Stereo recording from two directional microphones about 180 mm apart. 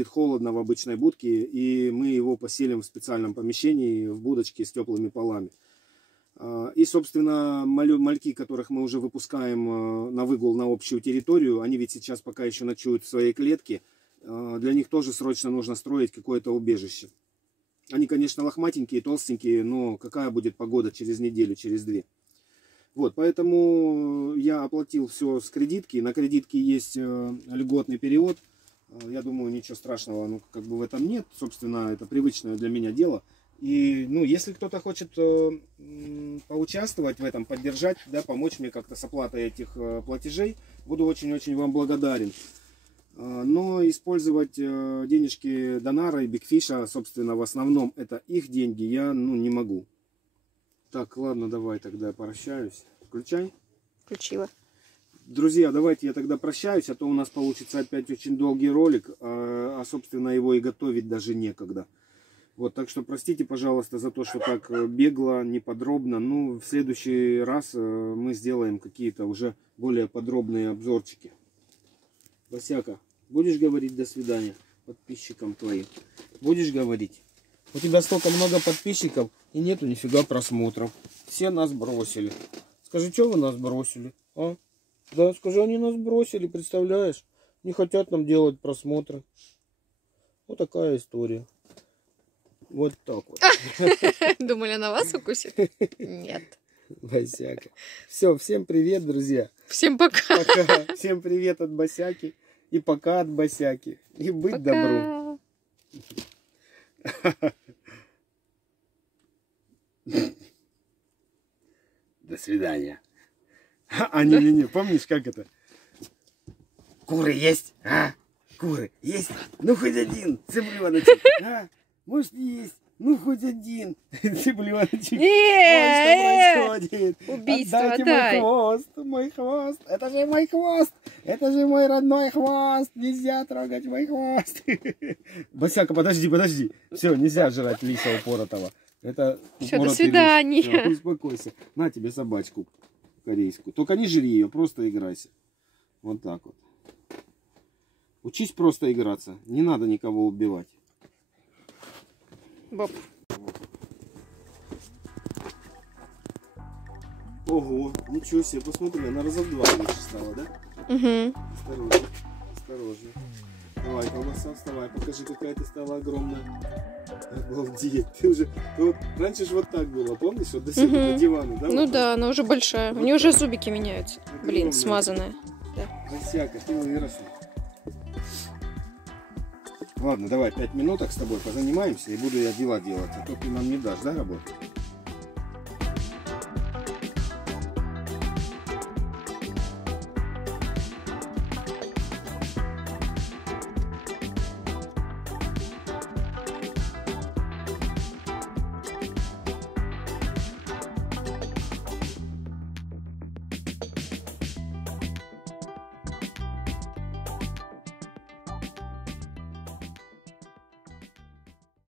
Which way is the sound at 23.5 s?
20° left (ahead or behind).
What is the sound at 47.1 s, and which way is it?
Speech, 20° left (ahead or behind).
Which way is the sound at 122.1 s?
30° left (ahead or behind).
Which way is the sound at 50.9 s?
10° left (ahead or behind).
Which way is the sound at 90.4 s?
20° left (ahead or behind).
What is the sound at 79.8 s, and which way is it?
Speech, 35° left (ahead or behind).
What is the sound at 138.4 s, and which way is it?
Speech, 30° left (ahead or behind).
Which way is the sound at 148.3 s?
30° left (ahead or behind).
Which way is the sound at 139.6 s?
Centre (ahead or behind).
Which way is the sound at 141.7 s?
20° left (ahead or behind).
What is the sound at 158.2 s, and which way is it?
Speech, 30° left (ahead or behind).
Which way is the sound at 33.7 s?
60° left (ahead or behind).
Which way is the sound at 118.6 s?
5° left (ahead or behind).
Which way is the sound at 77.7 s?
25° left (ahead or behind).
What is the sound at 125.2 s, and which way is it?
Speech, 5° left (ahead or behind).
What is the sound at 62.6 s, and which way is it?
Speech, 35° left (ahead or behind).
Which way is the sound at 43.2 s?
25° left (ahead or behind).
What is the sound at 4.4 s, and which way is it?
Speech, 20° left (ahead or behind).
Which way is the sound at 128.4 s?
30° left (ahead or behind).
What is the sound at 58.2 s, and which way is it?
Speech, 25° left (ahead or behind).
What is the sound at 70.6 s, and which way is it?
Speech, 20° left (ahead or behind).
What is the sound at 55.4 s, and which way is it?
Speech, 20° left (ahead or behind).